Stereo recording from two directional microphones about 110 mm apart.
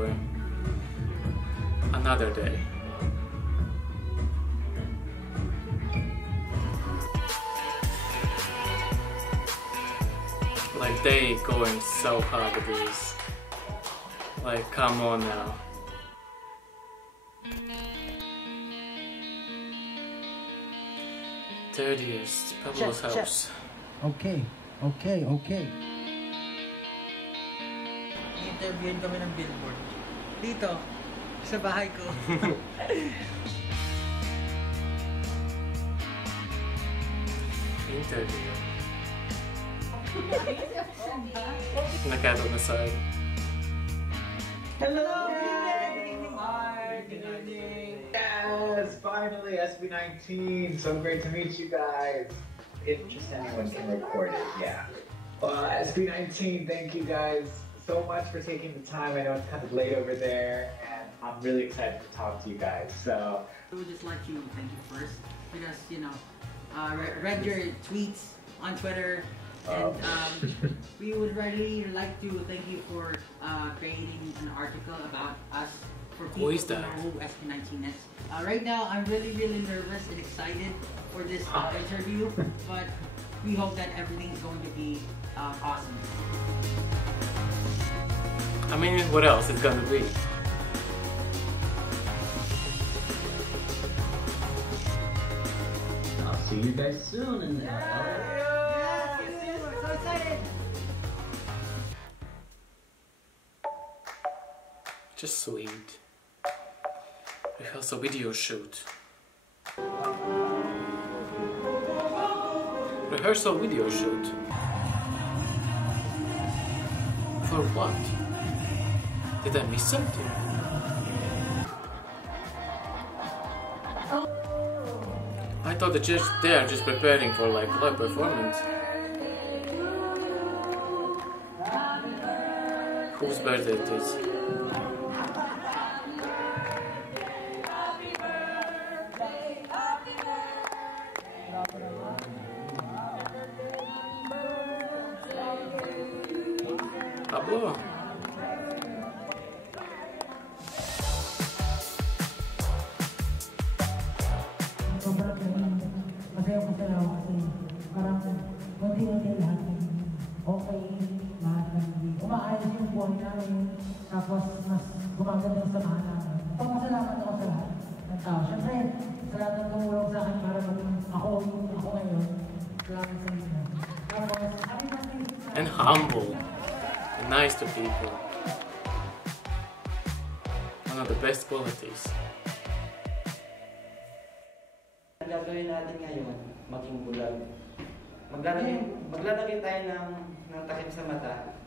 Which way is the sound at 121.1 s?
15° right (ahead or behind).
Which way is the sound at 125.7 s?
10° left (ahead or behind).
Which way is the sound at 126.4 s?
10° left (ahead or behind).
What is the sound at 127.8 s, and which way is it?
Music, 15° left (ahead or behind).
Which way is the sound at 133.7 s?
20° right (ahead or behind).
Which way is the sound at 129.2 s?
20° right (ahead or behind).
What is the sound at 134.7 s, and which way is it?
Music, 20° right (ahead or behind).